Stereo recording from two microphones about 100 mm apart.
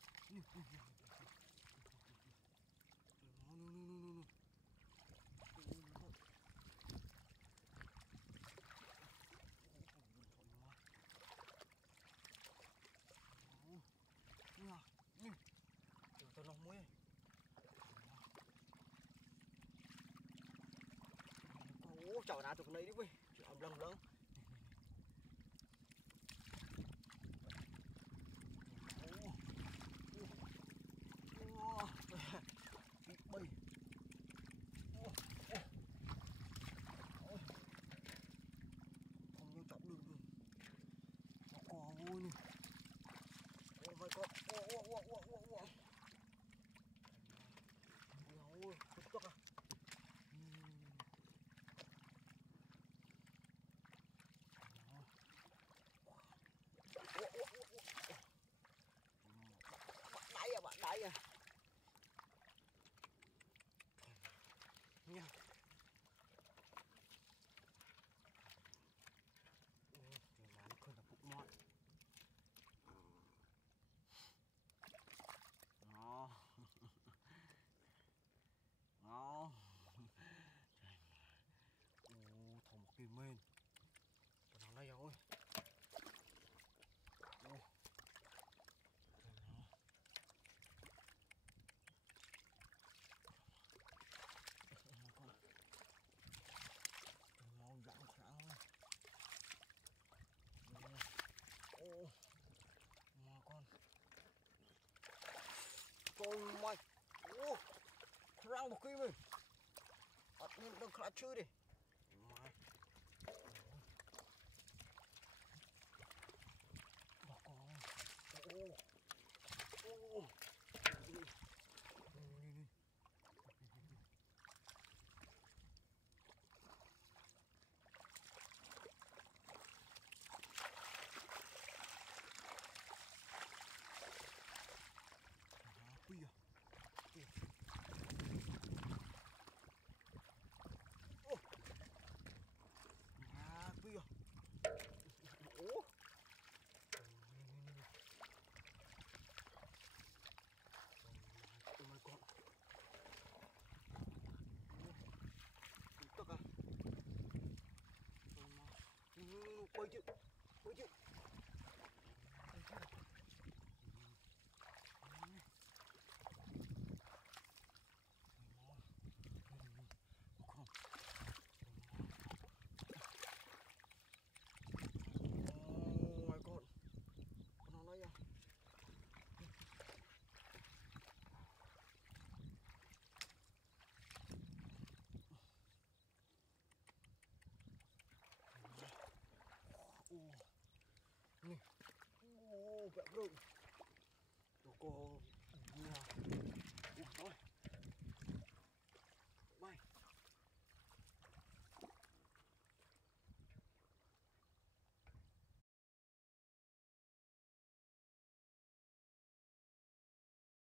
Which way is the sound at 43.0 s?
Centre (ahead or behind).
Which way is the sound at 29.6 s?
Centre (ahead or behind).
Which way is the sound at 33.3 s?
Centre (ahead or behind).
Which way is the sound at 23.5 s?
10° left (ahead or behind).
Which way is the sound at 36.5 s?
10° left (ahead or behind).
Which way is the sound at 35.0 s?
15° left (ahead or behind).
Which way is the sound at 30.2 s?
15° left (ahead or behind).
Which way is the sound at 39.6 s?
Centre (ahead or behind).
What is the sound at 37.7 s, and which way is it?
Water, 10° left (ahead or behind).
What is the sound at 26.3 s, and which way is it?
Boat, 5° left (ahead or behind).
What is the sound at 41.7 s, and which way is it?
Boat, centre (ahead or behind).